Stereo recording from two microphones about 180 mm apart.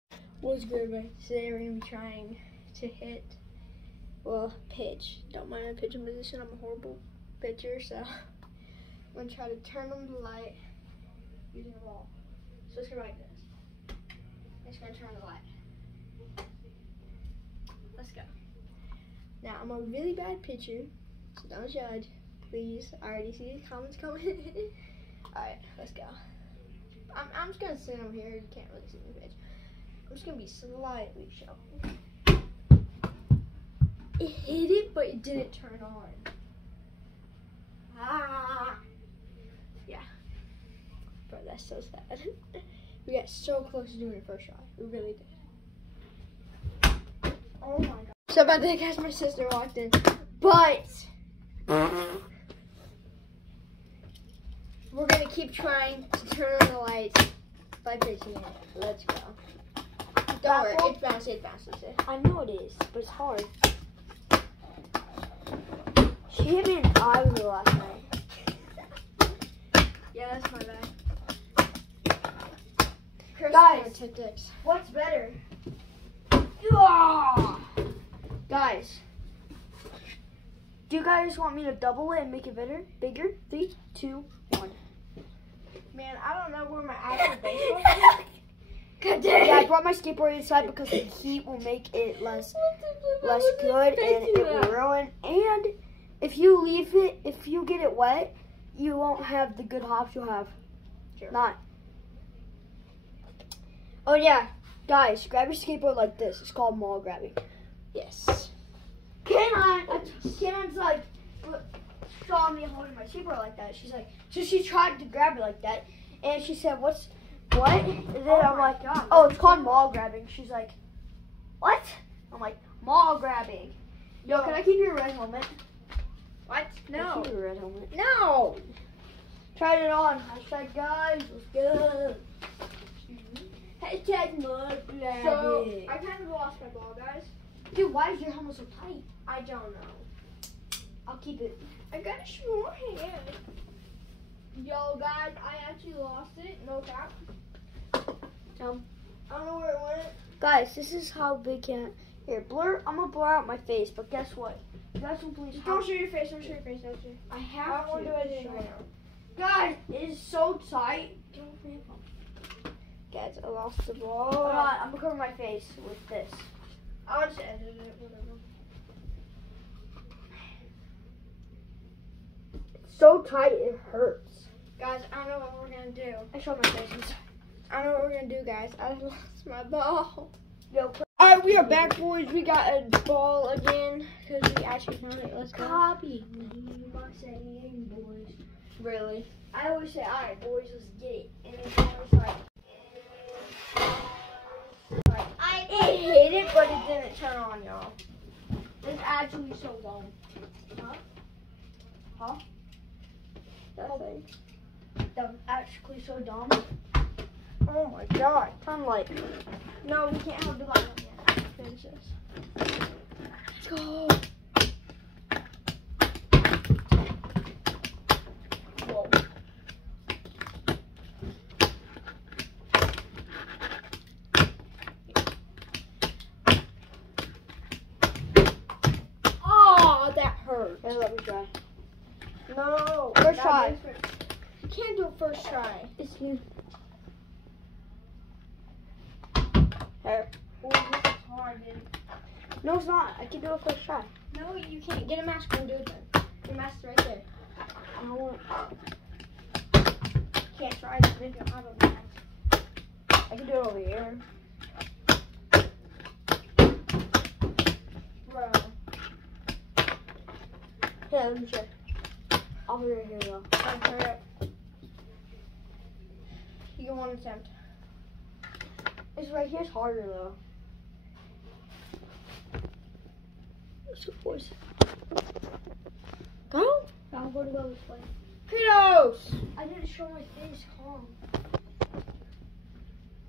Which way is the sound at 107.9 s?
35° right (ahead or behind).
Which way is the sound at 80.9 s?
10° right (ahead or behind).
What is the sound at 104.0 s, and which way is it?
A woman's voice, 10° right (ahead or behind).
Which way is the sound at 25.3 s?
20° right (ahead or behind).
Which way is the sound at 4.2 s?
30° right (ahead or behind).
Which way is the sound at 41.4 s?
20° right (ahead or behind).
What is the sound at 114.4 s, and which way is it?
A child's voice, centre (ahead or behind).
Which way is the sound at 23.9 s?
20° right (ahead or behind).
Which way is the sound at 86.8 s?
10° right (ahead or behind).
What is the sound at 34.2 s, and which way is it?
A woman's voice, 25° right (ahead or behind).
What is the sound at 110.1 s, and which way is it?
Speech, 35° right (ahead or behind).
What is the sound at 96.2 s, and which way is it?
A woman's voice, 15° right (ahead or behind).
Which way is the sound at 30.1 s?
20° right (ahead or behind).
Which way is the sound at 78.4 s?
5° right (ahead or behind).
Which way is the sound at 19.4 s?
20° right (ahead or behind).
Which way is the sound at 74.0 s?
30° right (ahead or behind).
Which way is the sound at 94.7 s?
15° right (ahead or behind).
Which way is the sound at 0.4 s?
25° right (ahead or behind).